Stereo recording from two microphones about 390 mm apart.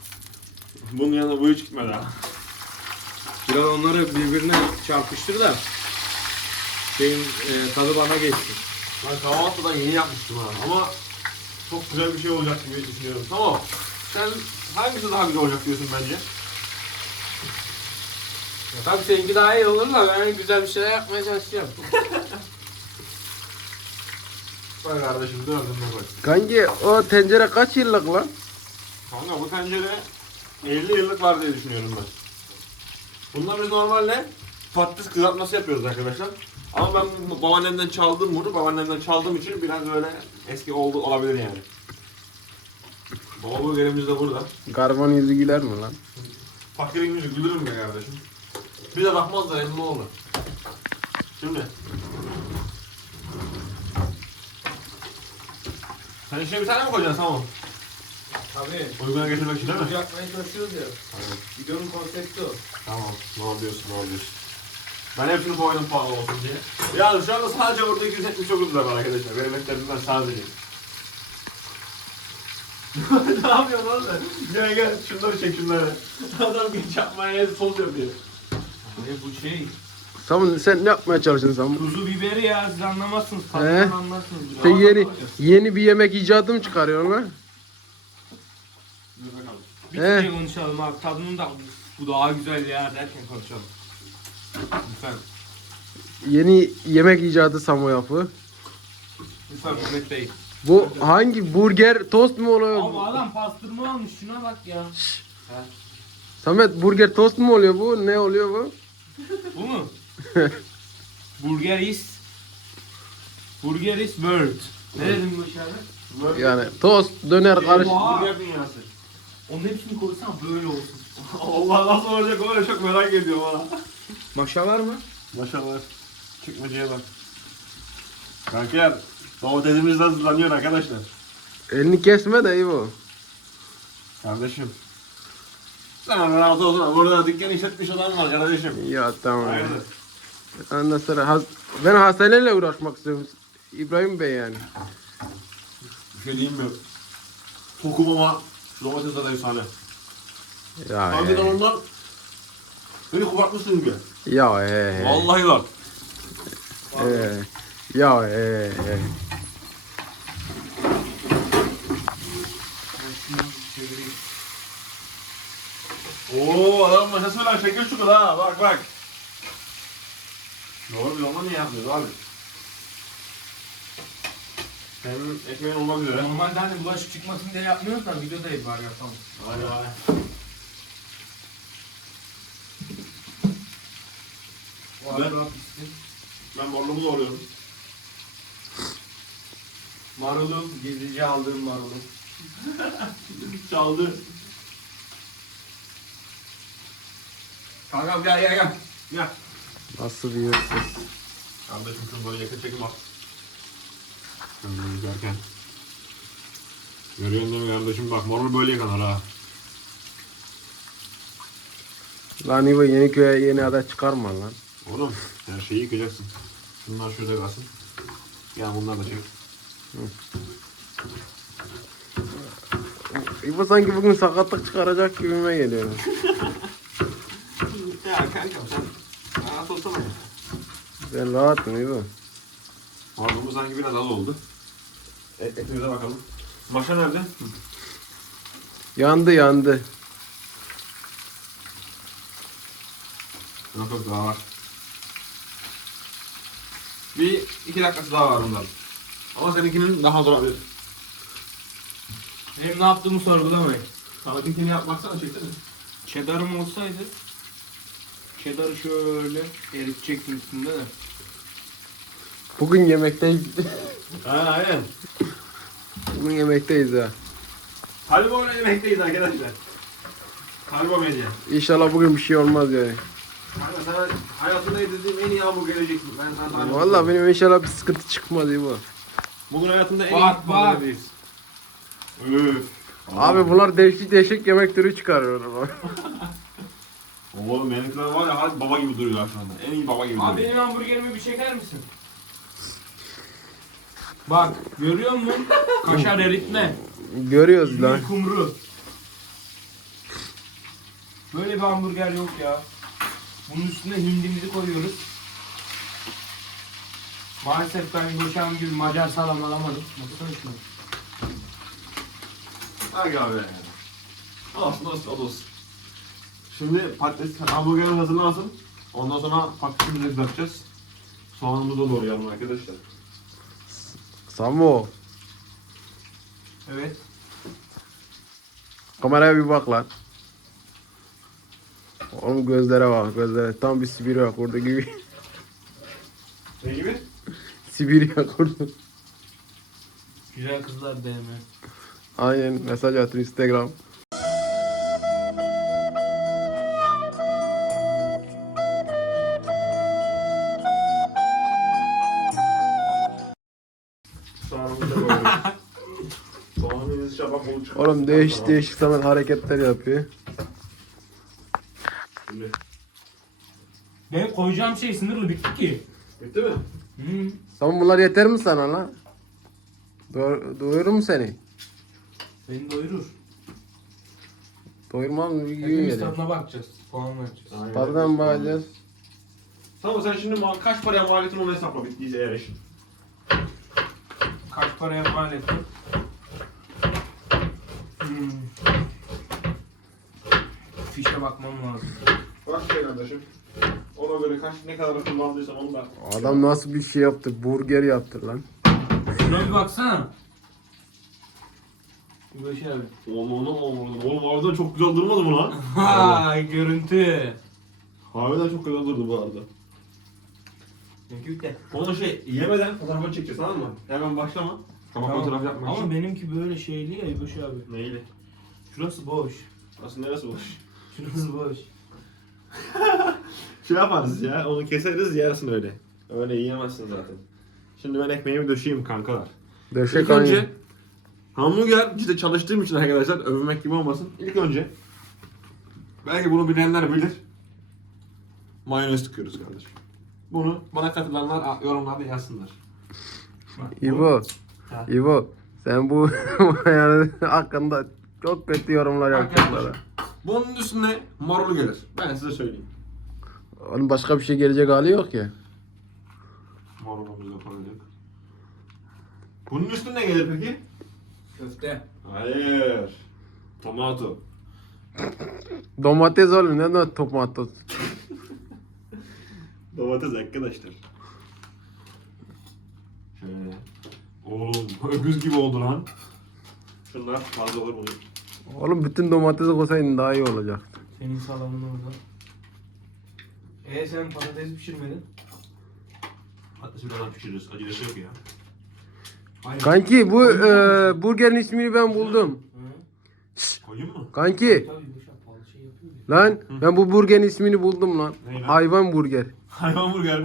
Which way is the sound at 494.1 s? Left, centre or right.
Centre.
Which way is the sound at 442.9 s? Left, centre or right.
Centre.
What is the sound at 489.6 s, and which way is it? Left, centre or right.
Speech, centre.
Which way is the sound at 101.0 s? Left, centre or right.
Centre.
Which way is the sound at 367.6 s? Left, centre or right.
Centre.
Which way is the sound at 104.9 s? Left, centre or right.
Centre.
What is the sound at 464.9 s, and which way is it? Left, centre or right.
Speech, centre.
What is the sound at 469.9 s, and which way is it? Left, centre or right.
Speech, centre.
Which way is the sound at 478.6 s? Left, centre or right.
Centre.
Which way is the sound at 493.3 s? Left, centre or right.
Centre.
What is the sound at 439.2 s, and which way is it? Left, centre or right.
A man's voice, centre.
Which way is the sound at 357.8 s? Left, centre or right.
Centre.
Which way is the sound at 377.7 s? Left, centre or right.
Centre.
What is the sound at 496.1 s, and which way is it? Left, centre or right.
Speech, centre.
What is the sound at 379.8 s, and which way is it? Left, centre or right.
A man's voice, left.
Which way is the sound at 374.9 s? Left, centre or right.
Centre.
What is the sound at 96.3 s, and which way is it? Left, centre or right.
A man's voice, centre.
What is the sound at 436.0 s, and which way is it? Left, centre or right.
A man's voice, centre.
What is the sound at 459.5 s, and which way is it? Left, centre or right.
A man's voice, centre.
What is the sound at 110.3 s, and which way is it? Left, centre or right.
A man's voice, centre.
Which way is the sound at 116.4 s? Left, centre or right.
Centre.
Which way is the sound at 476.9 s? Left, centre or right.
Left.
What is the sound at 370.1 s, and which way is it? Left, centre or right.
Speech, centre.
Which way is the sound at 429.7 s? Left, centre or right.
Centre.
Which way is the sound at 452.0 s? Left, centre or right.
Centre.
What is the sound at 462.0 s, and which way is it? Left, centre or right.
Speech, centre.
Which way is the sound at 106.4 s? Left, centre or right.
Centre.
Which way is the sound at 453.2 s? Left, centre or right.
Centre.